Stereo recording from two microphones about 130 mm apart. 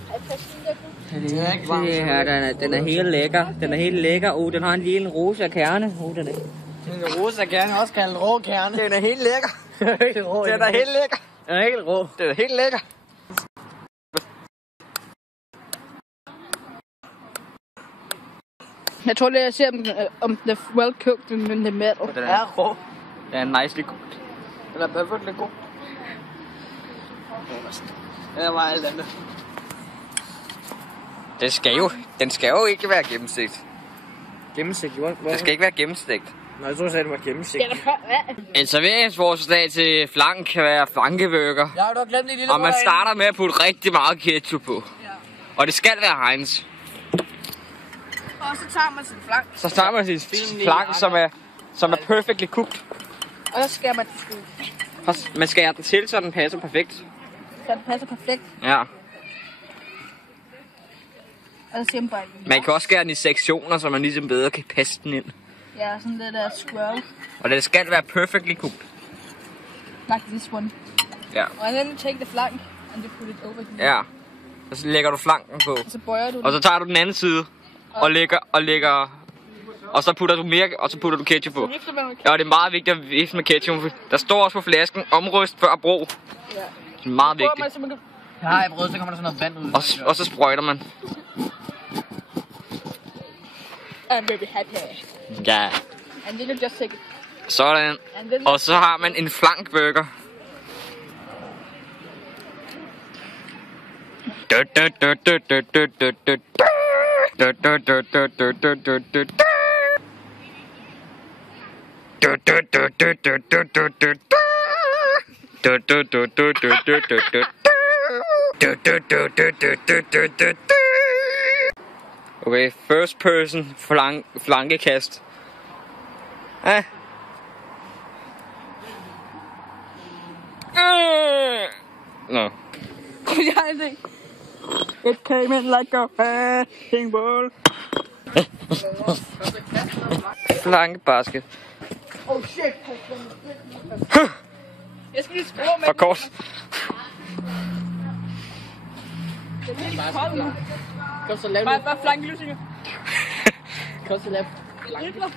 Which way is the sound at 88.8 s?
Centre (ahead or behind).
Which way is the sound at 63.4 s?
30° left (ahead or behind).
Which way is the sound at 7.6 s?
30° right (ahead or behind).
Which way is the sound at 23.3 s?
5° right (ahead or behind).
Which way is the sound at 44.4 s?
Centre (ahead or behind).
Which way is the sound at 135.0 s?
30° right (ahead or behind).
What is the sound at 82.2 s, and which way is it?
Speech, centre (ahead or behind).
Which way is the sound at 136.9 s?
50° right (ahead or behind).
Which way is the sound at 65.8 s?
5° left (ahead or behind).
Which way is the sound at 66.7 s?
5° left (ahead or behind).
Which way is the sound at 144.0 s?
5° left (ahead or behind).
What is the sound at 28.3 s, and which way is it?
Speech, 25° left (ahead or behind).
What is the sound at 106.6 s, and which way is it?
Dog, 30° left (ahead or behind).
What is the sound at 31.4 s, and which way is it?
Speech, centre (ahead or behind).